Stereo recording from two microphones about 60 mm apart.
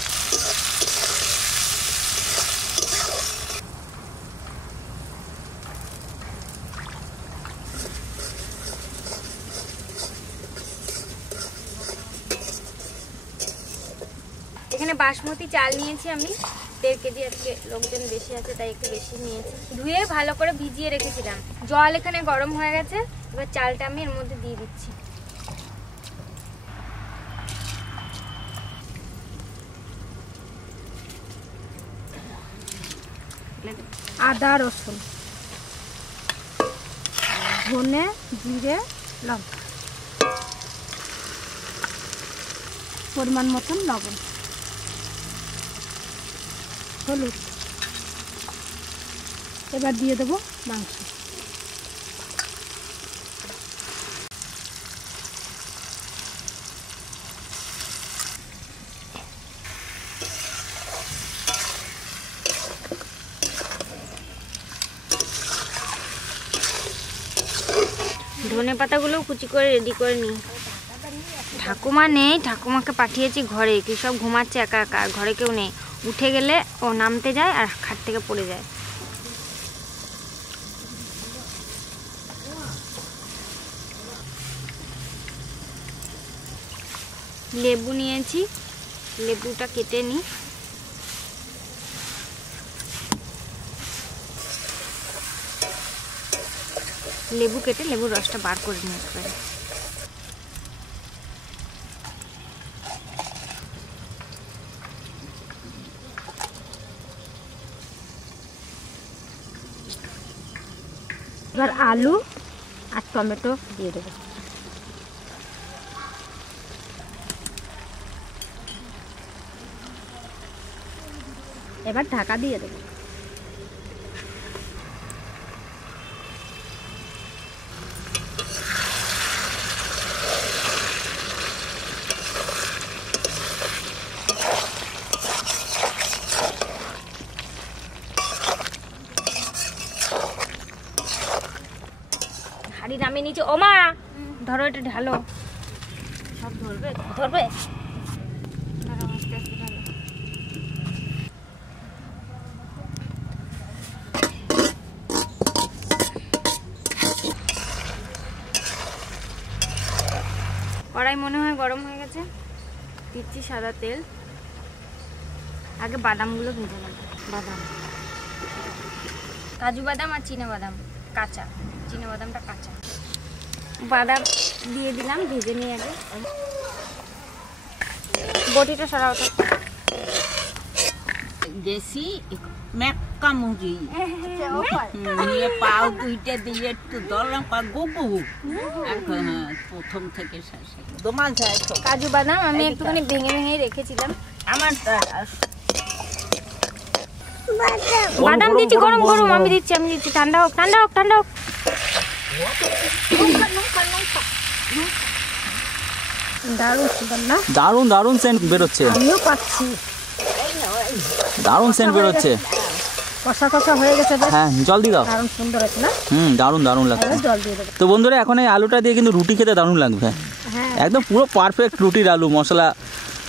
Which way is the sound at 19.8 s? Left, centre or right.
Centre.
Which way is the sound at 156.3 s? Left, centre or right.
Right.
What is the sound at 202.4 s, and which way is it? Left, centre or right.
Speech, centre.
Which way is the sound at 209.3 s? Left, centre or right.
Left.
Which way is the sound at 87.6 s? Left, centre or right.
Centre.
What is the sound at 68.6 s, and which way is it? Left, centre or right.
Speech, centre.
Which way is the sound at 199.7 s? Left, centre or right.
Left.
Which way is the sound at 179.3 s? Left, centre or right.
Left.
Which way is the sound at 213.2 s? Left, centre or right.
Left.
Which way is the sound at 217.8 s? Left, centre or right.
Right.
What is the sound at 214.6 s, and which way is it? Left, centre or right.
Stir, right.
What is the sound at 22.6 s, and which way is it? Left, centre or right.
Speech, centre.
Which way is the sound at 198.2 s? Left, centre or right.
Centre.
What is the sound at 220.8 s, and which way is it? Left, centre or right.
Speech, right.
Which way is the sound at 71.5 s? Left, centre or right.
Centre.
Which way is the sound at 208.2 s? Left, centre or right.
Right.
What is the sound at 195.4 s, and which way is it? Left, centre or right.
Cutlery, centre.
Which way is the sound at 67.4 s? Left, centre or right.
Centre.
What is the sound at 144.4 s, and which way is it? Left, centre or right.
Speech, centre.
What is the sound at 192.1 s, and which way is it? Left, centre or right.
Speech, right.